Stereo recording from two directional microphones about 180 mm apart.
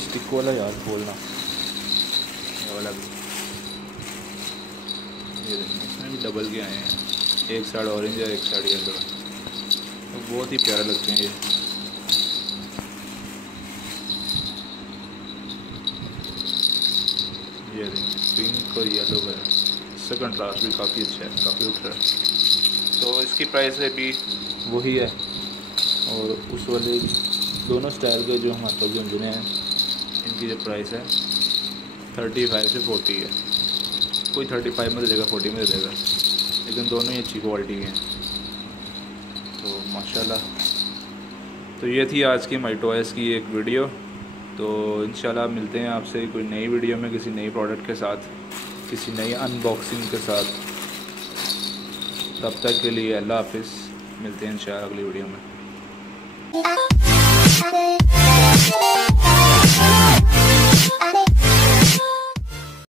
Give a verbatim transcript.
Stick वाला यार खोलना, ये वाला भी, ये देखिए इसमें भी डबल के आए हैं, एक साइड ऑरेंज है एक साइड येलो, तो बहुत ही प्यारे लगते हैं ये। ये देखिए पिंक और येलो का है, इससे कंट्रास्ट भी काफ़ी अच्छा है, काफ़ी उठ रहा है। तो इसकी प्राइस है भी वही है, और उस वाले दोनों स्टाइल के जो हमारे पास झुनझुने हैं इनकी जो प्राइस है थर्टी फाइव से फोर्टी है। कोई थर्टी फाइव में दे देगा, फोर्टी में दे देगा, लेकिन दोनों ही अच्छी क्वालिटी के हैं। तो माशाल्लाह, तो ये थी आज की माई टॉयज़ की एक वीडियो। तो इंशाल्लाह मिलते हैं आपसे कोई नई वीडियो में किसी नई प्रोडक्ट के साथ, किसी नई अनबॉक्सिंग के साथ। तब तक के लिए अल्लाह हाफिज़, मिलते हैं इंशाल्लाह अगली वीडियो में।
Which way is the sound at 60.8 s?
Centre (ahead or behind).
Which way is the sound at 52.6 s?
5° left (ahead or behind).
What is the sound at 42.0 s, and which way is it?
Speech, centre (ahead or behind).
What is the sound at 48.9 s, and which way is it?
Speech, 20° left (ahead or behind).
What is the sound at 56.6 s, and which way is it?
Music, centre (ahead or behind).